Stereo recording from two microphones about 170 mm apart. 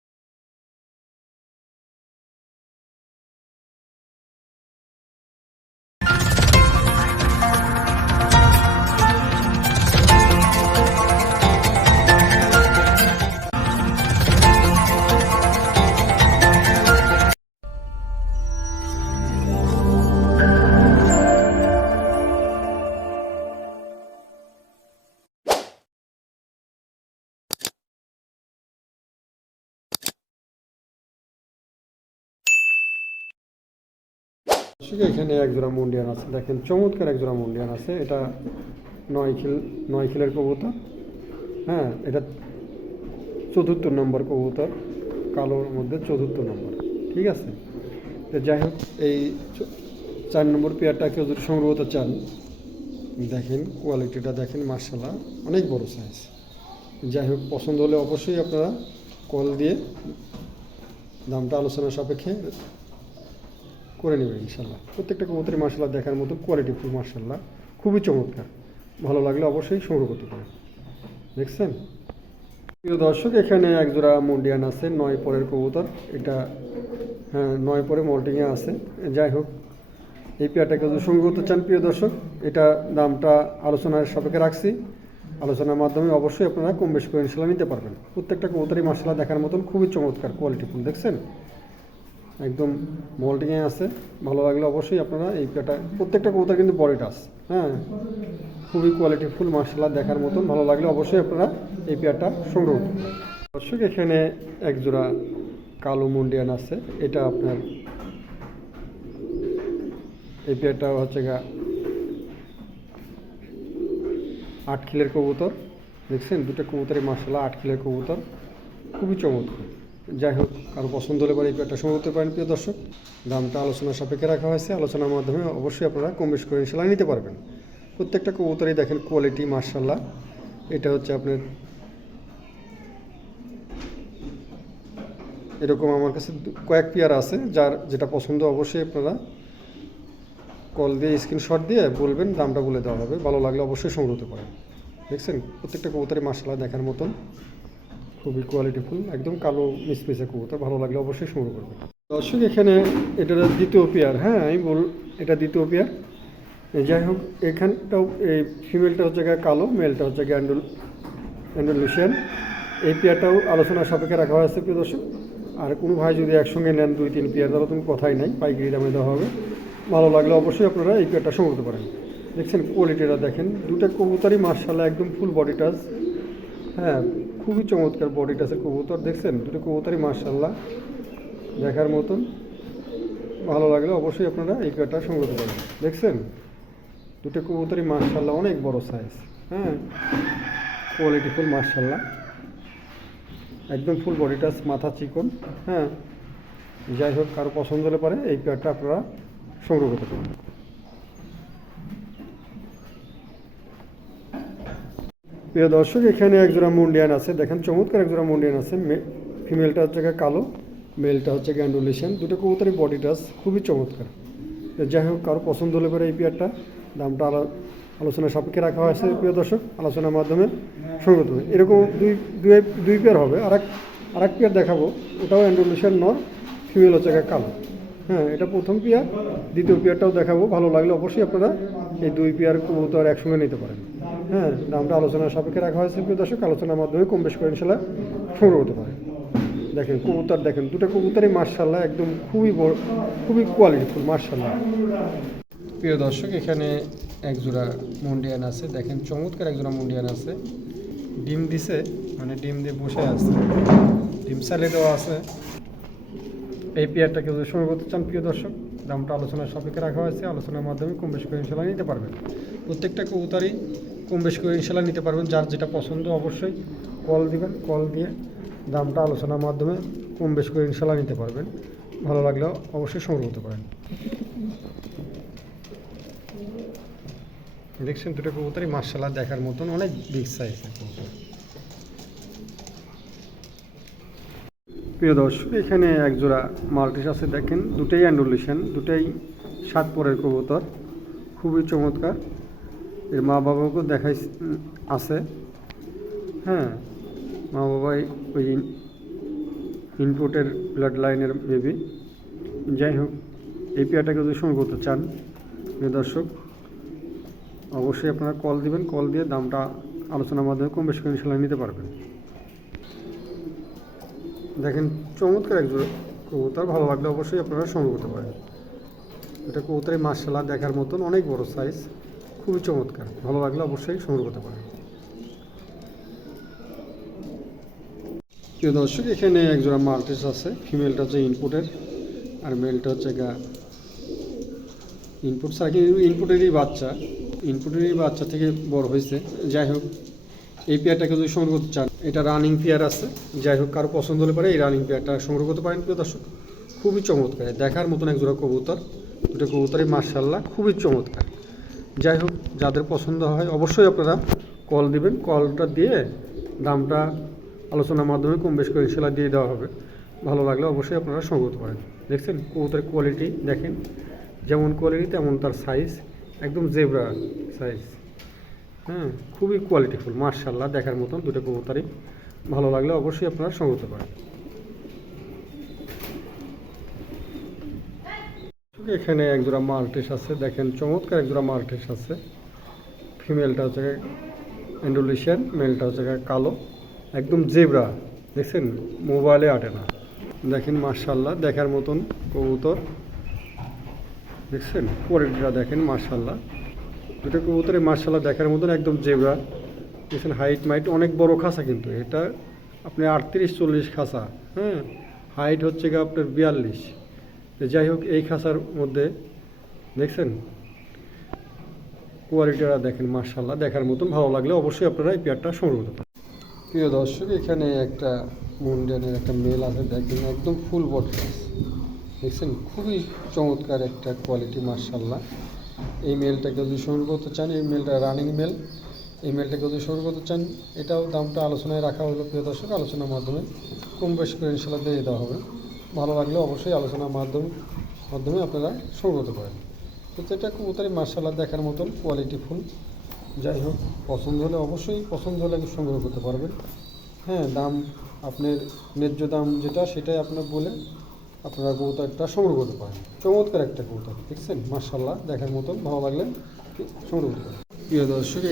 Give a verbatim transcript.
এখানে এক জোড়া মুন্ডিয়ান আছে, দেখেন চমৎকার এক জোড়া মুন্ডিয়ান আছে। এটা নয় খিল নয় খিলের কবুতর, হ্যাঁ এটা চতুর্থ নম্বর কবুতর, কালোর মধ্যে চতুর্থ নম্বর, ঠিক আছে। তো যাই হোক, এই চার নম্বর পেয়ারটা কেউ যদি সংগ্রহ করতে চান, দেখেন কোয়ালিটিটা দেখেন, মাশাআল্লাহ অনেক বড় সাইজ। যাই হোক, পছন্দ হলে অবশ্যই আপনারা কল দিয়ে দামটা আলোচনা সাপেক্ষে করে নেবেন ইনশাল্লাহ। প্রত্যেকটা কবুতরই মাশাআল্লাহ দেখার মতো কোয়ালিটিফুল, মাশাআল্লাহ খুবই চমৎকার। ভালো লাগলে অবশ্যই সংগ্রহ করতে পারেন। দেখছেন প্রিয় দর্শক, এখানে এক জোড়া মুন্ডিয়ান আছে, নয় পরের কবুতর। এটা হ্যাঁ নয় পরে মল্টিংয়ে আছে। যাই হোক, এই পেয়ারটাকে যদি সংগ্রহ করতে চান প্রিয় দর্শক, এটা দামটা আলোচনার সাপেক্ষে রাখছি। আলোচনার মাধ্যমে অবশ্যই আপনারা কম বেশি করে ইনশাল্লাহ নিতে পারবেন। প্রত্যেকটা কবুতরই মাশাআল্লাহ দেখার মতন খুবই চমৎকার কোয়ালিটিফুল। দেখছেন একদম মল্টিংয়ে আছে। ভালো লাগলে অবশ্যই আপনারা এই পেয়ারটা, প্রত্যেকটা কবুতর কিন্তু বডি টাচ, হ্যাঁ খুবই কোয়ালিটিফুল মাশাআল্লাহ দেখার মতন। ভালো লাগলে অবশ্যই আপনারা এই পেয়ারটা সংগ্রহ করতে পারেন। দর্শক, এখানে এক জোড়া কালো মুন্ডিয়ান আছে। এটা আপনার এই পেয়ারটা হচ্ছে গা আট খিলের কবুতর। দেখছেন দুটো কবুতরই মাশাআল্লাহ আট খিলের কবুতর, খুবই চমৎকার। যাই হোক, কারো পছন্দ হলে পরে এই পেয়ারটা সংগ্রহ করতে পারেন প্রিয় দর্শক। দামটা আলোচনার সাপেক্ষে রাখা হয়েছে। আলোচনার মাধ্যমে অবশ্যই আপনারা কম বেশি করে ইনশাল্লাহ নিতে পারবেন। প্রত্যেকটা কবুতরই দেখেন কোয়ালিটি মাশাআল্লাহ। এটা হচ্ছে আপনার এরকম আমার কাছে কয়েক পেয়ার আছে, যার যেটা পছন্দ অবশ্যই আপনারা কল দিয়ে স্ক্রিনশট দিয়ে বলবেন, দামটা বলে দেওয়া হবে। ভালো লাগলে অবশ্যই সংগ্রহ করতে পারেন। দেখছেন প্রত্যেকটা কবুতরই মাশাআল্লাহ দেখার মতন খুবই কোয়ালিটিফুল, একদম কালো মিসমিসে কবুতর। ভালো লাগলে অবশ্যই সংগ্রহ করবেন। দর্শক, এখানে এটা দ্বিতীয় পেয়ার, হ্যাঁ আমি বল এটা দ্বিতীয় পেয়ার। যাই হোক, এখানটাও এই ফিমেলটা হচ্ছে গিয়ে কালো, মেলটা হচ্ছে গিয়ে অ্যান্ডুল অ্যান্ডুলেশিয়ান। এই পেয়ারটাও আলোচনার সাপেক্ষে রাখা হয়েছে প্রিয় দর্শক। আর কোনো ভাই যদি একসঙ্গে নেন দুই তিন পেয়ার, তাহলে তুমি কথাই নাই, পাইকারি দামে দেওয়া হবে। ভালো লাগলে অবশ্যই আপনারা এই পেয়ারটা সংগ্রহ করতে পারেন। দেখছেন কোয়ালিটিটা দেখেন, দুটো কবুতরই মাশাআল্লাহ একদম ফুল বডি টাচ, হ্যাঁ খুবই চমৎকার বডি টাচের কবুতর। দেখছেন দুটো কবুতরই মাশাআল্লাহ দেখার মতন। ভালো লাগলে অবশ্যই আপনারা এই পেয়ারটা সংগ্রহ করতে পারেন। দেখছেন দুটো কবুতরই মাশাআল্লাহ অনেক বড় সাইজ, হ্যাঁ কোয়ালিটিফুল মাশাআল্লাহ, একদম ফুল বডি টাচ, মাথা চিকন, হ্যাঁ। যাই হোক, কারো পছন্দ হলে পারে এই পেয়ারটা আপনারা সংগ্রহ করতে পারেন। প্রিয় দর্শক, এখানে একজোড়া মুন্ডিয়ান আছে। দেখেন চমৎকার একজোড়া মুন্ডিয়ান আছে। ফিমেলটা হচ্ছে কালো, মেলটা হচ্ছে অ্যান্ডুলেশিয়ান। দুটো কবুতরই বডি টাচ, খুবই চমৎকার। যাই হোক, কারো পছন্দ হলে পরে এই পেয়ারটা দামটা আলোচনার সাপেক্ষে রাখা হয়েছে প্রিয় দর্শক। আলোচনার মাধ্যমে সংগ্রহ করতে হবে। এরকম দুই দুই দুই পেয়ার হবে। আর এক আর এক পেয়ার দেখাবো, ওটাও অ্যান্ডুলেশিয়ান নর, ফিমেল হচ্ছে কালো, হ্যাঁ এটা প্রথম পেয়ার। দ্বিতীয় পেয়ারটাও দেখাবো। ভালো লাগলে অবশ্যই আপনারা এই দুই পেয়ার কবুতর একসঙ্গে নিতে পারেন, হ্যাঁ দামটা আলোচনার সাপেক্ষে রাখা হয়েছে প্রিয় দর্শক। আলোচনার মাধ্যমে কম বেশ করে ইনশাল্লাহ সংগ্রহ করতে পারেন। দেখেন কবুতর দেখেন, দুটো কবুতরই মাশাআল্লাহ একদম খুবই বড়, খুবই কোয়ালিটিফুল মাশাআল্লাহ। প্রিয় দর্শক, এখানে এক জোড়া মুন্ডিয়ান আছে। দেখেন চমৎকার এক জোড়া মুন্ডিয়ান আছে, ডিম দিছে, মানে ডিম দিয়ে বসে আছে, ডিম চালে দেওয়া আছে। এই পেয়ারটাকে যদি সংগ্রহ করতে চান প্রিয় দর্শক, দামটা আলোচনার সাপেক্ষে রাখা হয়েছে, আলোচনার মাধ্যমে কম বেশি করে ইনশাল্লাহ নিতে পারবেন। প্রত্যেকটা কবুতরই কম বেশি করে ইনশাল্লাহ নিতে পারবেন। যার যেটা পছন্দ অবশ্যই কল দিবেন, কল দিয়ে দামটা আলোচনার মাধ্যমে কম বেশি করে ইনশাল্লাহ নিতে পারবেন। ভালো লাগলেও অবশ্যই সংগ্রহ করতে পারেন। দেখছেন দুটো কবুতরই মাশাআল্লাহ দেখার মতন অনেক বিগ সাইজের কবুতর। প্রিয় দর্শক, এখানে এক জোড়া মাল্টিস আছে। দেখেন দুটোই অ্যান্ডুলেশন, দুটোই সাত পরের কবুতর, খুবই চমৎকার। এর মা বাবাকেও দেখাই আছে। হ্যাঁ, মা বাবাই ওই ইনপুটের ব্লাড লাইনের বেবি। যাই হোক, এই পেয়ারটাকে যদি সংগ্রহ করতে চান প্রিয় দর্শক, অবশ্যই আপনারা কল দিবেন, কল দিয়ে দামটা আলোচনার মাধ্যমে কম বেশি করে ইনশাল্লাহ নিতে পারবেন। দেখেন চমৎকার এক জোড়া কবুতর, ভালো লাগলে অবশ্যই আপনারা সংগ্রহ করতে পারেন। এটা কবুতরের মাশাআল্লাহ দেখার মতন অনেক বড় সাইজ, খুবই চমৎকার। ভালো লাগলে অবশ্যই সংগ্রহ করতে পারেন। প্রিয় দর্শক, এখানে এক জোড়া মাল্টিস আছে। ফিমেলটা হচ্ছে ইনপুটের আর মেলটা হচ্ছে গা ইনপুট সার্কি ইনপুটেরই বাচ্চা ইনপুটেরই বাচ্চা থেকে বড় হয়েছে। যাই হোক, এই পেয়ারটাকে যদি সংগ্রহ করতে চান, এটা রানিং পেয়ার আছে। যাই হোক, কারো পছন্দ হলে পারে এই রানিং পেয়ারটা সংগ্রহ করতে পারেন প্রিয় দর্শক। খুবই চমৎকার দেখার মতন এক জোড়া কবুতর, দুটো কবুতরই মাশাআল্লাহ খুবই চমৎকার। যাই হোক, যাদের পছন্দ হয় অবশ্যই আপনারা কল দিবেন, কলটা দিয়ে দামটা আলোচনার মাধ্যমে কম বেশ করে ইনশাল্লাহ দিয়ে দেওয়া হবে। ভালো লাগলে অবশ্যই আপনারা সংগ্রহ করতে পারেন। দেখছেন কবুতরের কোয়ালিটি দেখেন, যেমন কোয়ালিটি তেমন তার সাইজ, একদম জেব্রা সাইজ। হ্যাঁ, খুবই কোয়ালিটিফুল মাশাআল্লাহ দেখার মতন দুটো কবুতরই। ভালো লাগলে অবশ্যই আপনারা সংগ্রহ করতে পারেন। এখানে এক জোড়া মাল্টিস আছে। দেখেন চমৎকার এক জোড়া মাল্টিস আছে। ফিমেলটা হচ্ছে ইন্ডোনেশিয়ান, মেলটা হচ্ছে কালো, একদম জেব্রা। দেখছেন মোবাইলে আটে না। দেখেন মাশাআল্লাহ দেখার মতন কবুতর, দেখছেন কোয়ালিটিটা দেখেন মাশাআল্লাহ। দুটো কবুতরে মাশাআল্লাহ দেখার মতন একদম জেব্রা। দেখছেন হাইট মাইট অনেক বড় খাঁচা, কিন্তু এটা আপনি আটত্রিশ চল্লিশ খাঁচা। হ্যাঁ, হাইট হচ্ছে গিয়ে আপনার বিয়াল্লিশ। যাই হোক, এই খাঁচার মধ্যে দেখছেন কোয়ালিটিটা দেখেন মাশাআল্লাহ দেখার মতন। ভালো লাগলে অবশ্যই আপনারা এই পেয়ারটা সংগ্রহ করতে পারেন। প্রিয় দর্শক, এখানে একটা মুন্ডিয়ানের একটা মেল আছে। দেখেন একদম ফুল বডি, দেখছেন খুবই চমৎকার একটা কোয়ালিটি মাশাআল্লাহ। এই মেলটাকে যদি সংগ্রহ করতে চান, এই মেলটা রানিং মেল, এই মেলটাকে যদি সংগ্রহ করতে চান, এটাও দামটা আলোচনায় রাখা হলো প্রিয় দর্শক। আলোচনার মাধ্যমে কম বেশি করে ইনশাল্লাহ দিয়ে দেওয়া হবে। ভালো লাগলে অবশ্যই আলোচনার মাধ্যমে মাধ্যমে আপনারা সংগ্রহ করতে পারেন। প্রত্যেকটা কবুতরই মাশাআল্লাহ দেখার মতন কোয়ালিটিফুল। যাই হোক, পছন্দ হলে অবশ্যই পছন্দ হলে সংগ্রহ করতে পারবেন। হ্যাঁ, দাম আপনার ন্যায্য দাম যেটা সেটাই আপনার বলে আপনারা কবুতরটা সংগ্রহ করতে পারেন। চমৎকার একটা কবুতর, দেখছেন মাশাআল্লাহ দেখার মতন। ভালো লাগলে সংগ্রহ করতে পারেন। প্রিয় দর্শক,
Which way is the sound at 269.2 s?
15° left (ahead or behind).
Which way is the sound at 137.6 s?
10° left (ahead or behind).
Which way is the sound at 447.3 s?
10° left (ahead or behind).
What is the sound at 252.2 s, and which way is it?
A man's voice, 5° left (ahead or behind).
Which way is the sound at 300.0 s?
15° left (ahead or behind).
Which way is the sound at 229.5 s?
10° left (ahead or behind).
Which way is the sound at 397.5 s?
10° left (ahead or behind).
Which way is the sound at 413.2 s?
5° left (ahead or behind).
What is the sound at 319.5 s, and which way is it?
Speech, 20° left (ahead or behind).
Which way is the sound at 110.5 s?
10° left (ahead or behind).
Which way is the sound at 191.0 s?
15° left (ahead or behind).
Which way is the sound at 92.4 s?
15° left (ahead or behind).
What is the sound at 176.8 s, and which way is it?
Speech, 10° left (ahead or behind).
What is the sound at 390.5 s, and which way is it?
A man's voice, 5° left (ahead or behind).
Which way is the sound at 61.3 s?
Centre (ahead or behind).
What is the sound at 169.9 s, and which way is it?
Speech, 10° left (ahead or behind).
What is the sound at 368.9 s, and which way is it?
Speech, 15° left (ahead or behind).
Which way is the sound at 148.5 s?
10° left (ahead or behind).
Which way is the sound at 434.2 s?
Centre (ahead or behind).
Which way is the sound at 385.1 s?
10° left (ahead or behind).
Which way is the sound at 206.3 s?
15° left (ahead or behind).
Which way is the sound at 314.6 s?
15° left (ahead or behind).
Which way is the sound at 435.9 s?
5° left (ahead or behind).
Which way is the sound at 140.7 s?
10° left (ahead or behind).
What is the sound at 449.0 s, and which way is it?
Speech, 5° left (ahead or behind).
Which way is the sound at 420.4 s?
5° left (ahead or behind).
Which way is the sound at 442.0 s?
10° right (ahead or behind).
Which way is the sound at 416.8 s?
5° left (ahead or behind).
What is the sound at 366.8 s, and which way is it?
A man's voice, 15° left (ahead or behind).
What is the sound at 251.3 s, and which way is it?
Speech, 5° left (ahead or behind).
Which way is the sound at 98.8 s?
15° left (ahead or behind).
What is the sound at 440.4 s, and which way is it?
Speech, centre (ahead or behind).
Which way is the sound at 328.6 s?
5° left (ahead or behind).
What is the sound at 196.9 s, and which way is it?
Speech, 10° left (ahead or behind).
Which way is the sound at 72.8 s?
15° left (ahead or behind).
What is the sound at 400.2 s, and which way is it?
A man's voice, 5° left (ahead or behind).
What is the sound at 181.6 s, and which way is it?
Speech, 10° left (ahead or behind).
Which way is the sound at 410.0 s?
10° left (ahead or behind).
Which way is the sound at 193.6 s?
10° left (ahead or behind).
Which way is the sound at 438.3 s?
5° left (ahead or behind).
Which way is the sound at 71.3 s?
10° left (ahead or behind).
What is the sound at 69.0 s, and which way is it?
A man's voice, 10° left (ahead or behind).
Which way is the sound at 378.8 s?
10° left (ahead or behind).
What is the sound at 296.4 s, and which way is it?
Speech, 10° left (ahead or behind).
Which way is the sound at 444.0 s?
5° left (ahead or behind).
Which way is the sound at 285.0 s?
10° left (ahead or behind).